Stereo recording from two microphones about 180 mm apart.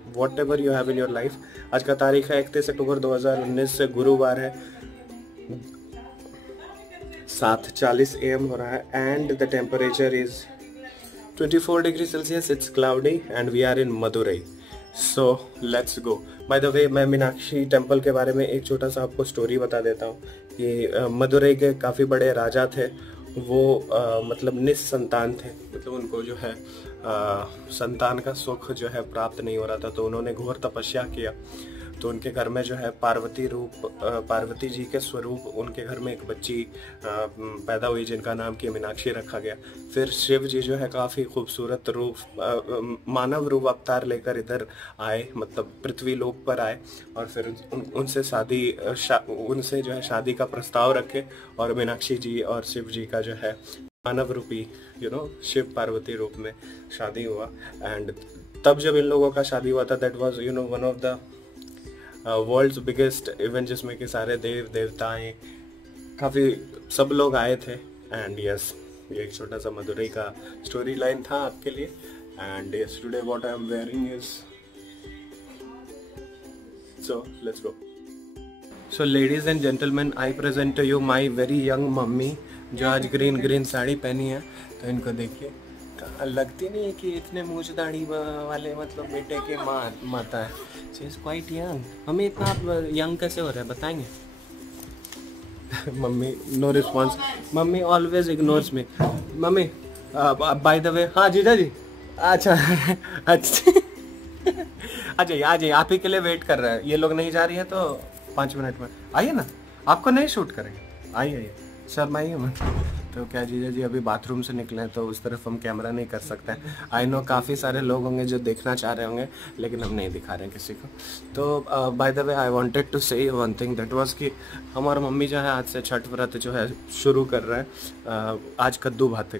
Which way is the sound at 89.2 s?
15° left (ahead or behind).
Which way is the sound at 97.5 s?
10° left (ahead or behind).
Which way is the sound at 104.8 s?
10° right (ahead or behind).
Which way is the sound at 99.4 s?
15° right (ahead or behind).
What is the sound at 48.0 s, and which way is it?
A man's voice, 5° right (ahead or behind).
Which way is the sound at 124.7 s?
5° right (ahead or behind).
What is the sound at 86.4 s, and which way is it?
Speech, centre (ahead or behind).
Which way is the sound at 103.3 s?
10° right (ahead or behind).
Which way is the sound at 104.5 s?
30° right (ahead or behind).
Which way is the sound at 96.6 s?
5° right (ahead or behind).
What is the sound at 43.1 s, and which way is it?
A man's voice, 5° right (ahead or behind).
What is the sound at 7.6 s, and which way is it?
Speech, 15° right (ahead or behind).